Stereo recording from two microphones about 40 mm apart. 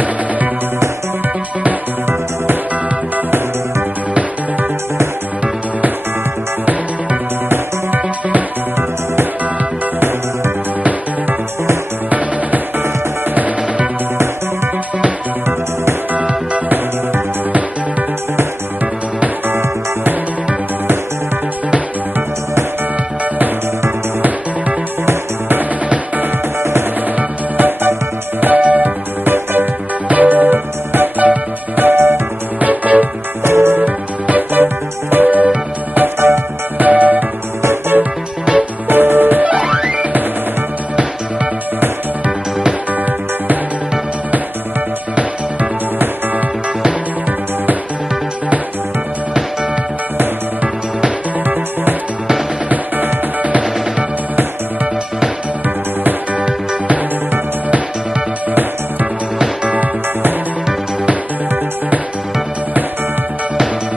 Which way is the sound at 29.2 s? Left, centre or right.
Right.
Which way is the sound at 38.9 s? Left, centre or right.
Right.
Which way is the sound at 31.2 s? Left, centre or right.
Right.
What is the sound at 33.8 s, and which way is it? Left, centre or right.
Music, right.